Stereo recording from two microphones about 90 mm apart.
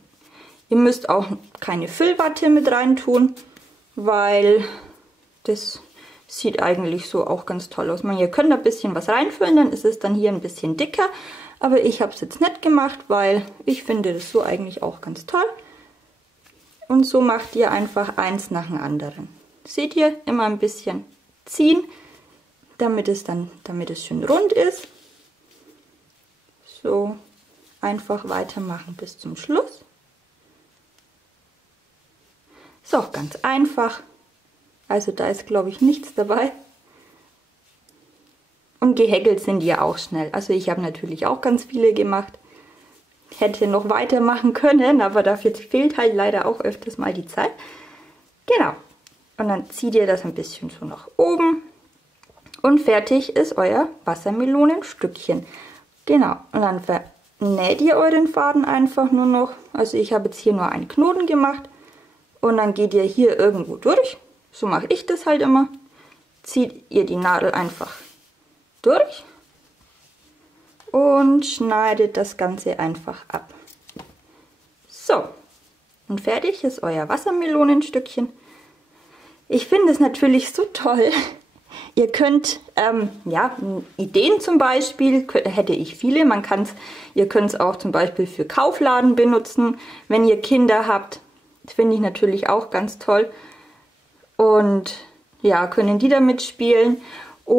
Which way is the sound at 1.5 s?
15° right (ahead or behind).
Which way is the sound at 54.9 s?
15° right (ahead or behind).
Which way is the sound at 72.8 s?
30° right (ahead or behind).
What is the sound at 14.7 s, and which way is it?
Speech, 35° right (ahead or behind).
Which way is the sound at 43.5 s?
30° right (ahead or behind).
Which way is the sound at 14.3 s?
25° right (ahead or behind).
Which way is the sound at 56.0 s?
25° right (ahead or behind).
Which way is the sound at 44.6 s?
Centre (ahead or behind).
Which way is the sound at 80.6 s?
40° right (ahead or behind).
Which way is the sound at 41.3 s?
20° right (ahead or behind).